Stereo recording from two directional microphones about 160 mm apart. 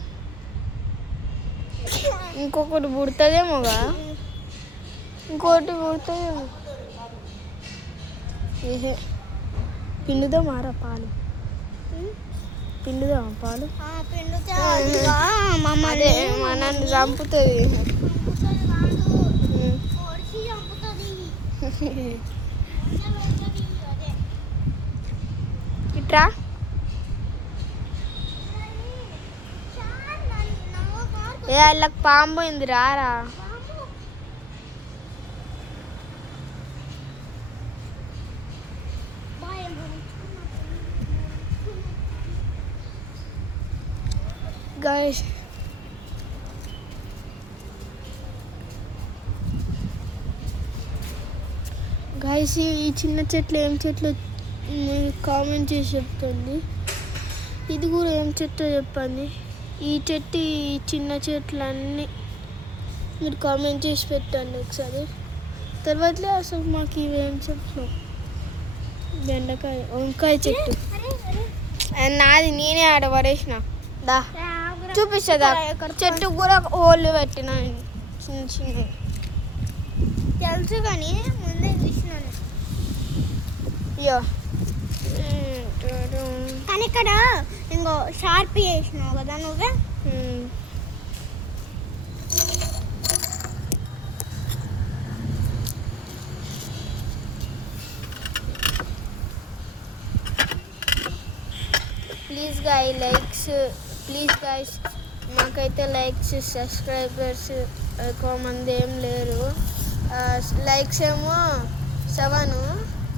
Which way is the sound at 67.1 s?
30° right (ahead or behind).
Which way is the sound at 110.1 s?
75° right (ahead or behind).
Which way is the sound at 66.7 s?
45° right (ahead or behind).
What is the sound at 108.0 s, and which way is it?
Speech, 90° right.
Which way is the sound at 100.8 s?
10° left (ahead or behind).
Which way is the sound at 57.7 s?
30° right (ahead or behind).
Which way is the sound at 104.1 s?
65° right (ahead or behind).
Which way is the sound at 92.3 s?
35° left (ahead or behind).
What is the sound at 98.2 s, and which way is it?
Keys jangling, 10° left (ahead or behind).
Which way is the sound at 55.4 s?
50° right (ahead or behind).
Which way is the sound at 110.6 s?
75° right (ahead or behind).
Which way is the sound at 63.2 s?
35° right (ahead or behind).